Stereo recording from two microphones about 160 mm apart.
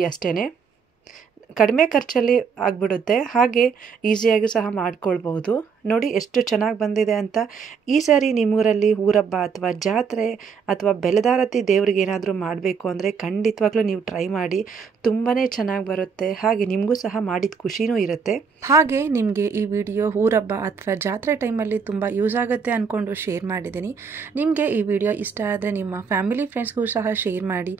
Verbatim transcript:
ಅಷ್ಟೇ ಕಡಿಮೆ ಖರ್ಚಲ್ಲಿ ಆಗಿಬಿಡುತ್ತೆ, ಹಾಗೆ ಈಸಿಯಾಗಿ ಸಹ ಮಾಡ್ಕೊಳ್ಬೋದು. ನೋಡಿ ಎಷ್ಟು ಚೆನ್ನಾಗಿ ಬಂದಿದೆ ಅಂತ. ಈ ಸಾರಿ ನಿಮ್ಮೂರಲ್ಲಿ ಊರಬ್ಬ ಅಥವಾ ಜಾತ್ರೆ ಅಥವಾ ಬೆಲದಾರತಿ ದೇವ್ರಿಗೆ ಏನಾದರೂ ಮಾಡಬೇಕು ಅಂದರೆ ಖಂಡಿತವಾಗ್ಲೂ ನೀವು ಟ್ರೈ ಮಾಡಿ, ತುಂಬಾ ಚೆನ್ನಾಗಿ ಬರುತ್ತೆ. ಹಾಗೆ ನಿಮಗೂ ಸಹ ಮಾಡಿದ ಖುಷಿನೂ ಇರುತ್ತೆ. ಹಾಗೆ ನಿಮಗೆ ಈ ವಿಡಿಯೋ ಊರಬ್ಬ ಅಥವಾ ಜಾತ್ರೆ ಟೈಮಲ್ಲಿ ತುಂಬ ಯೂಸ್ ಆಗುತ್ತೆ ಅಂದ್ಕೊಂಡು ಶೇರ್ ಮಾಡಿದ್ದೀನಿ. ನಿಮಗೆ ಈ ವಿಡಿಯೋ ಇಷ್ಟ ಆದರೆ ನಿಮ್ಮ ಫ್ಯಾಮಿಲಿ ಫ್ರೆಂಡ್ಸ್ಗೂ ಸಹ ಶೇರ್ ಮಾಡಿ.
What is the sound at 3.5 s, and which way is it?
Speech, 55° left (ahead or behind).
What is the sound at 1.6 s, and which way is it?
Speech, 55° left (ahead or behind).